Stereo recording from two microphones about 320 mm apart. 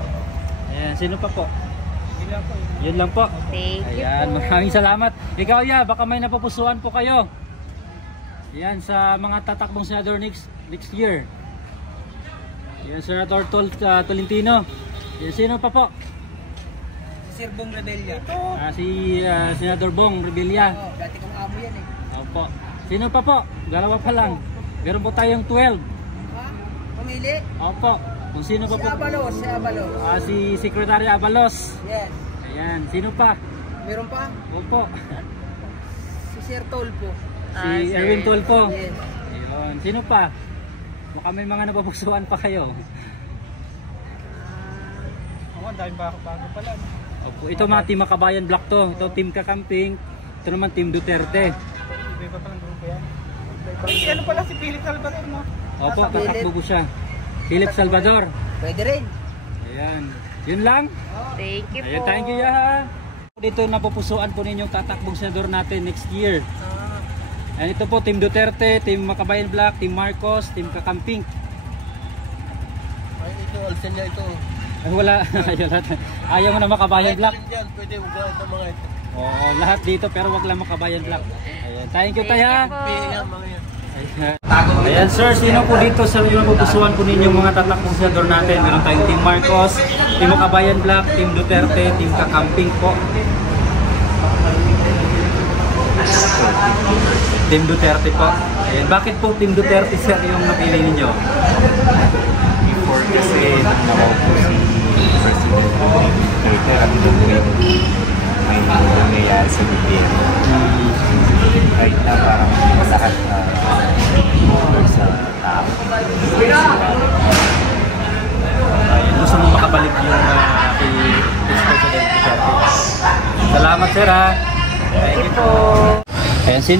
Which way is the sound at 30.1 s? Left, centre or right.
Left.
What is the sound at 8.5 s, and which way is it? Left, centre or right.
Speech, left.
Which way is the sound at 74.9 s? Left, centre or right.
Right.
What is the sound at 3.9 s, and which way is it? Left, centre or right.
Speech, left.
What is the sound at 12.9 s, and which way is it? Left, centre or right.
Speech, left.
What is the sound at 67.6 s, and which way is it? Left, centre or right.
Speech, right.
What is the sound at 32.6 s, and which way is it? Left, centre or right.
Speech, left.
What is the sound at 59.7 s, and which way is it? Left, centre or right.
A man's voice, left.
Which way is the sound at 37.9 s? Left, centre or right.
Left.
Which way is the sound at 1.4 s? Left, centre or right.
Left.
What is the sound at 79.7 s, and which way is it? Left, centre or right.
Speech, right.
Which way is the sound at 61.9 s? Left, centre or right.
Left.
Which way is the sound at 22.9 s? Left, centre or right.
Left.